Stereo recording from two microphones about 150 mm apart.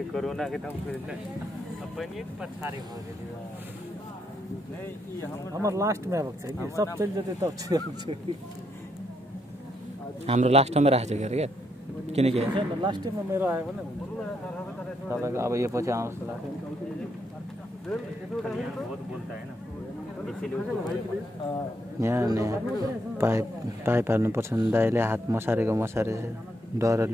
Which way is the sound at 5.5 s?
20° right (ahead or behind).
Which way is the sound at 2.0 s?
Centre (ahead or behind).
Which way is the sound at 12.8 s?
30° right (ahead or behind).